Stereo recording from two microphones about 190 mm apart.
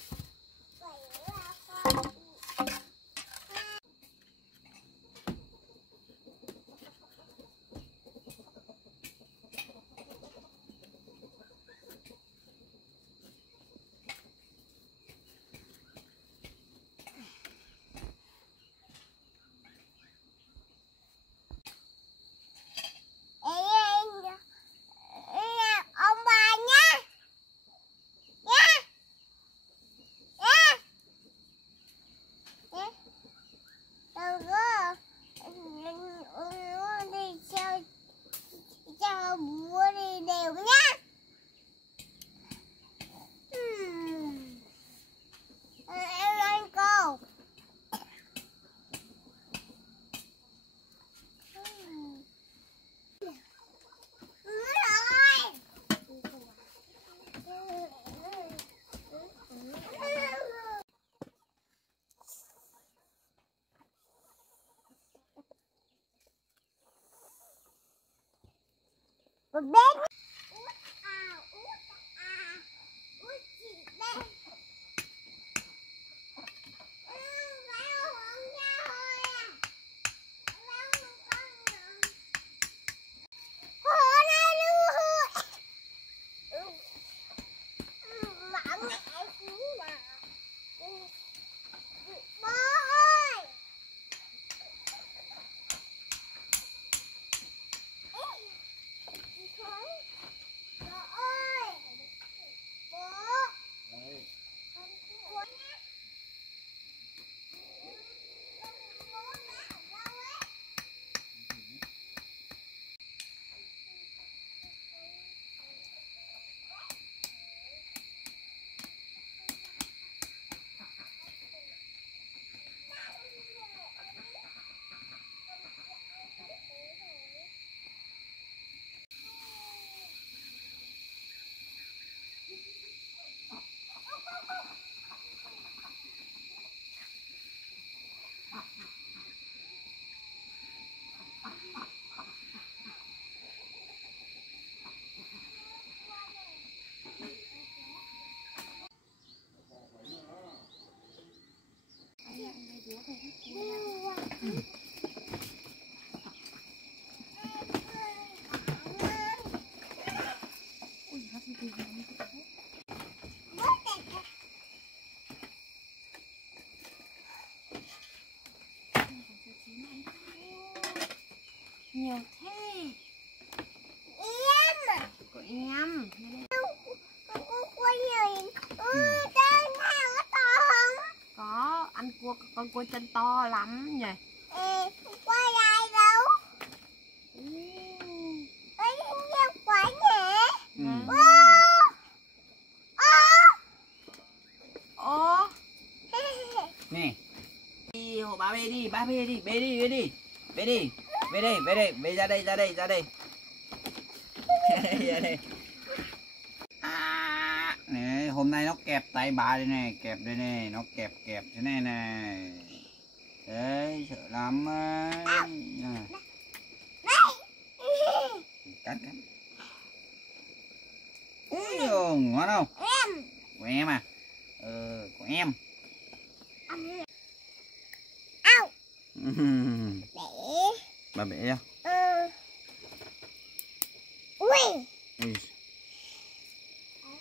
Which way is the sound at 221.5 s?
Centre (ahead or behind).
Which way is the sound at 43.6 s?
5° left (ahead or behind).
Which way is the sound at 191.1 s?
10° left (ahead or behind).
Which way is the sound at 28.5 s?
Centre (ahead or behind).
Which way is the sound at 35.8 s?
Centre (ahead or behind).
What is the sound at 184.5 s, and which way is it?
Babbling, 15° left (ahead or behind).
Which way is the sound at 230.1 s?
Centre (ahead or behind).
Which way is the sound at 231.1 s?
10° left (ahead or behind).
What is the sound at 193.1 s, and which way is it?
Babbling, 10° left (ahead or behind).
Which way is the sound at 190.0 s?
15° left (ahead or behind).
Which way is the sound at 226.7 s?
Centre (ahead or behind).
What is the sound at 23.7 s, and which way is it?
Child singing, 5° right (ahead or behind).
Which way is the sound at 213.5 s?
5° left (ahead or behind).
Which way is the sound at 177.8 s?
10° left (ahead or behind).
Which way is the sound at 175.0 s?
15° left (ahead or behind).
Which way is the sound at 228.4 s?
5° left (ahead or behind).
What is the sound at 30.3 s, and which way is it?
Babbling, centre (ahead or behind).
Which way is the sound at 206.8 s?
5° left (ahead or behind).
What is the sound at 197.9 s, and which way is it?
Speech, 10° right (ahead or behind).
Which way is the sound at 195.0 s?
Centre (ahead or behind).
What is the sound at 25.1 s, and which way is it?
Babbling, centre (ahead or behind).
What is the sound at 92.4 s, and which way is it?
Babbling, 10° left (ahead or behind).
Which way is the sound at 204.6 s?
35° right (ahead or behind).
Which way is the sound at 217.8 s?
Centre (ahead or behind).